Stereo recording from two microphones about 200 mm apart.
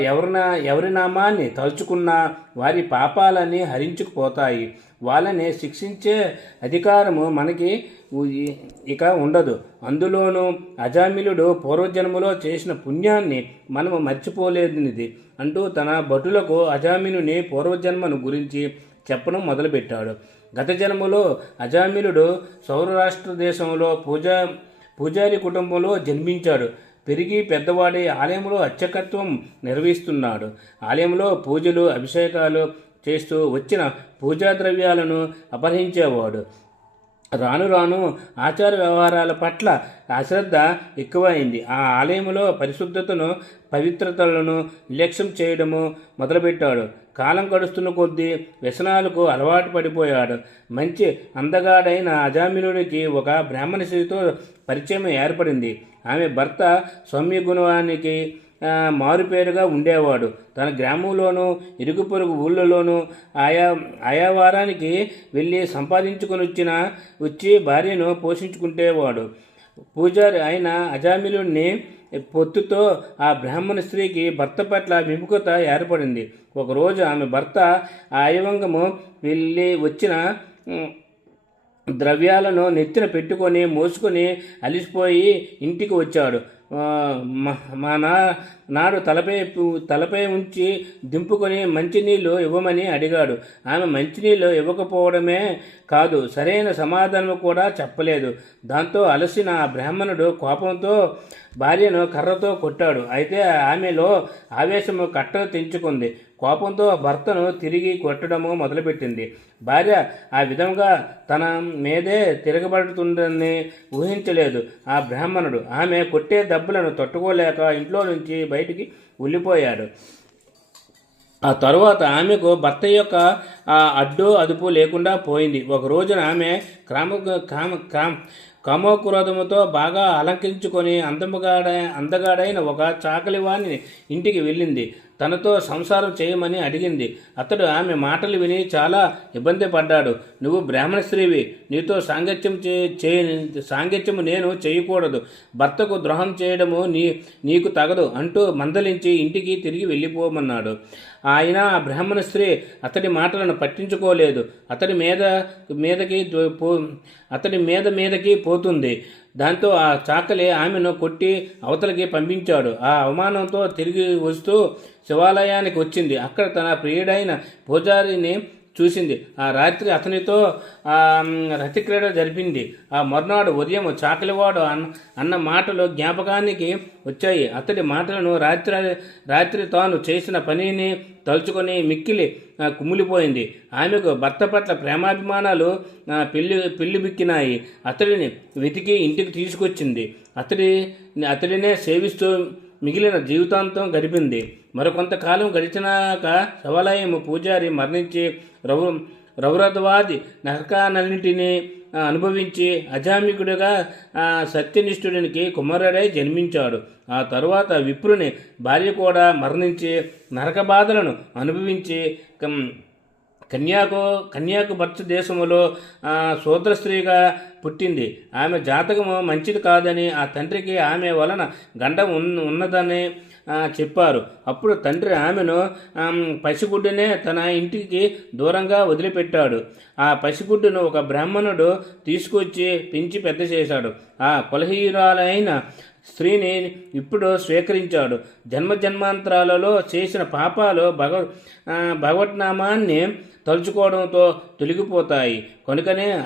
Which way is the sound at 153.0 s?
Centre (ahead or behind).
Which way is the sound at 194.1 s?
5° left (ahead or behind).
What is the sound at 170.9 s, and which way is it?
A man's voice, centre (ahead or behind).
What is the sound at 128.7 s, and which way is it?
Speech, centre (ahead or behind).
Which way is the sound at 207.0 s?
Centre (ahead or behind).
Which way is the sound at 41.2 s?
10° left (ahead or behind).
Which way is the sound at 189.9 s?
Centre (ahead or behind).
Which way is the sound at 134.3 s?
Centre (ahead or behind).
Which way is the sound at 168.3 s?
Centre (ahead or behind).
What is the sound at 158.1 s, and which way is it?
A man's voice, centre (ahead or behind).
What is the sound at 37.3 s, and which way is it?
A man's voice, 5° left (ahead or behind).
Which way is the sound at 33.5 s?
10° left (ahead or behind).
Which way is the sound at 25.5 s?
Centre (ahead or behind).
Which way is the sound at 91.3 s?
10° left (ahead or behind).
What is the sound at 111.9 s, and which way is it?
Speech, 5° left (ahead or behind).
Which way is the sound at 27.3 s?
10° left (ahead or behind).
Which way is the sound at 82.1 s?
10° left (ahead or behind).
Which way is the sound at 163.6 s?
Centre (ahead or behind).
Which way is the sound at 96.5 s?
10° left (ahead or behind).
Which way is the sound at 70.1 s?
10° left (ahead or behind).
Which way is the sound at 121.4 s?
Centre (ahead or behind).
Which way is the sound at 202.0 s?
10° left (ahead or behind).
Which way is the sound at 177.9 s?
Centre (ahead or behind).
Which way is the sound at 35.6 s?
10° left (ahead or behind).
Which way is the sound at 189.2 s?
15° left (ahead or behind).